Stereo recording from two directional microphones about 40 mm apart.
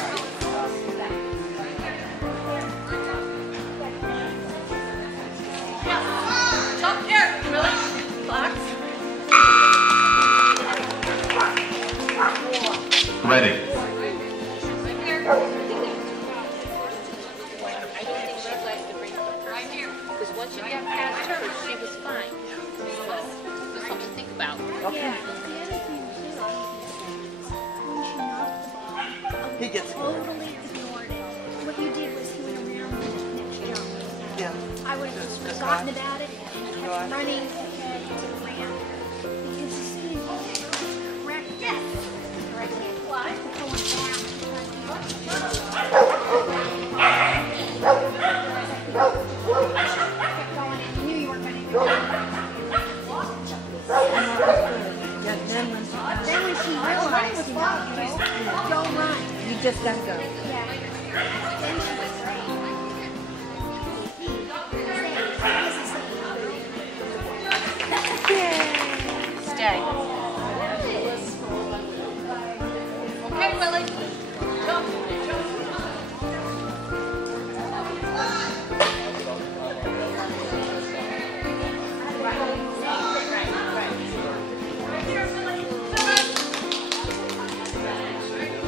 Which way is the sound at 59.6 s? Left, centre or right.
Left.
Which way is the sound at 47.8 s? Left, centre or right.
Right.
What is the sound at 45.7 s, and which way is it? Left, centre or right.
Bow-wow, right.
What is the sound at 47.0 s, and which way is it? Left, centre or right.
Music, right.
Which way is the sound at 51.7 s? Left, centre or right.
Right.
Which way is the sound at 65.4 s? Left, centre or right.
Right.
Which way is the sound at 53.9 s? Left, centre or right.
Right.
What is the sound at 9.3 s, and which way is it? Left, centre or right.
Buzzer, left.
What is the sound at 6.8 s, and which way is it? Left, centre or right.
Music, centre.